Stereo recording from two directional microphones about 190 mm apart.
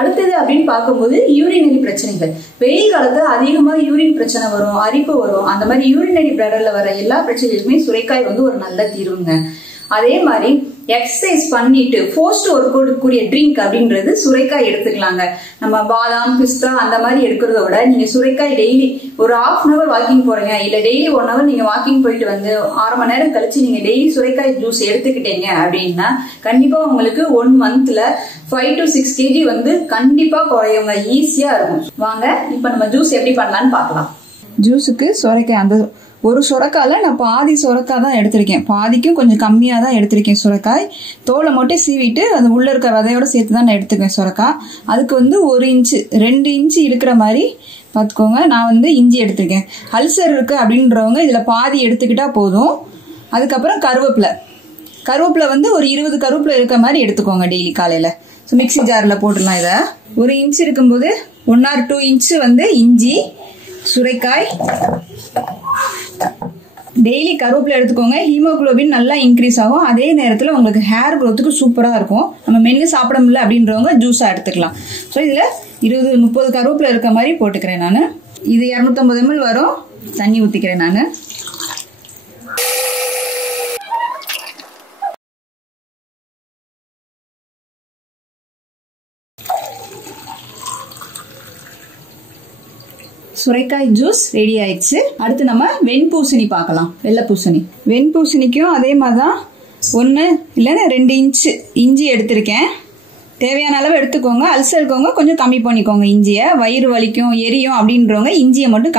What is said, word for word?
அடுத்தது அப்படின்னு பார்க்கும்போது யூரினரி பிரச்சனைகள். வெயில் காலத்துல அதிகமா யூரின் பிரச்சனை வரும், அரிப்பு வரும். அந்த மாதிரி யூரினரி பிளடர்ல வர எல்லா பிரச்சனைகளுமே சுரைக்காய் வந்து ஒரு நல்ல தீர்வுங்க. அதே மாதிரி எக்ஸசைஸ் பண்ணிட்டு போஸ்ட் ஒர்க் கூடிய ட்ரிங்க் அப்படின்றது சுரைக்காய் எடுத்துக்கலாங்க. நம்ம பாதாம் பிஸ்தா அந்த மாதிரி எடுக்கிறத விட நீங்க சுரைக்காய் டெய்லி ஒரு ஹாஃப் அன் அவர் வாக்கிங் போறீங்க, இல்ல டெய்லி ஒன் ஹவர் நீங்க வாக்கிங் போயிட்டு வந்து அரை மணி நேரம் கழிச்சு நீங்க டெய்லி சுரைக்காய் ஜூஸ் எடுத்துக்கிட்டீங்க அப்படின்னா கண்டிப்பா உங்களுக்கு ஒன் மந்த்ல ஃபைவ் டு சிக்ஸ் கேஜி வந்து கண்டிப்பா குறையுங்க, ஈஸியா இருக்கும். வாங்க இப்ப நம்ம ஜூஸ் எப்படி பண்ணலாம்னு பாக்கலாம். ஜூஸுக்கு சுரைக்காய் அந்த ஒரு சுரைக்கால நான் பாதி சுரைக்காய் தான் எடுத்திருக்கேன், பாதிக்கும் கொஞ்சம் கம்மியா தான் எடுத்திருக்கேன் சுரைக்காய். தோலை மட்டும் சீவிட்டு அது உள்ள இருக்க விதையோட சேர்த்து தான் நான் எடுத்துக்குவேன் சுரைக்காய். அதுக்கு வந்து ஒரு இன்ச்சு ரெண்டு இன்ச்சு இருக்கிற மாதிரி பார்த்துக்கோங்க. நான் வந்து இஞ்சி எடுத்திருக்கேன். அல்சர் இருக்கு அப்படின்றவங்க இதுல பாதி எடுத்துக்கிட்டா போதும். அதுக்கப்புறம் கருவேப்பிலை கருவேப்பிலை வந்து ஒரு இருபது கருவேப்பிலை இருக்க மாதிரி எடுத்துக்கோங்க டெய்லி காலையில. ஸோ மிக்சி ஜார்ல போட்டுடலாம். இதை ஒரு இன்ச்சு இருக்கும்போது ஒன் ஆர் டூ இன்ச்சு வந்து இஞ்சி, சுரைக்காய். டெய்லி கருவேப்பிலை எடுத்துக்கோங்க. ஹீமோகுளோபின் நல்லா இன்க்ரீஸ் ஆகும். அதே நேரத்தில் உங்களுக்கு ஹேர் க்ரோத்துக்கு சூப்பராக இருக்கும். நம்ம மென்று சாப்பிட முடியல அப்படின்றவங்க ஜூஸாக எடுத்துக்கலாம். ஸோ இதில் இருபது முப்பது கருவேப்பிலை இருக்க மாதிரி போட்டுக்கிறேன் நான். இது இரநூத்தம்பது எம்எல் வரும். தண்ணி ஊற்றிக்கிறேன் நான். சுரைக்காய் ஜூஸ் ரெடி ஆயிடுச்சு. அடுத்து நம்ம வெண்பூசணி பார்க்கலாம். வெள்ளை பூசணி. வெண்பூசணிக்கும் அதே மாதிரிதான் ஒன்று இல்லைன்னா ரெண்டு இன்ச்சு இஞ்சி எடுத்திருக்கேன். தேவையான அளவு எடுத்துக்கோங்க. அல்சர் இருக்கவங்க கொஞ்சம் கம்மி பண்ணிக்கோங்க இஞ்சியை. வயிறு வலிக்கும் எரியும் அப்படின்றவங்க இஞ்சியை மட்டும்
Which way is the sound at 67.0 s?
35° right (ahead or behind).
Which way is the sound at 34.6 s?
20° right (ahead or behind).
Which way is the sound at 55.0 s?
20° right (ahead or behind).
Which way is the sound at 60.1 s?
40° right (ahead or behind).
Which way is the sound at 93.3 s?
35° right (ahead or behind).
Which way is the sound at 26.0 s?
10° left (ahead or behind).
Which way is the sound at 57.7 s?
20° right (ahead or behind).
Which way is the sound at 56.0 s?
20° right (ahead or behind).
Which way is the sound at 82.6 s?
Centre (ahead or behind).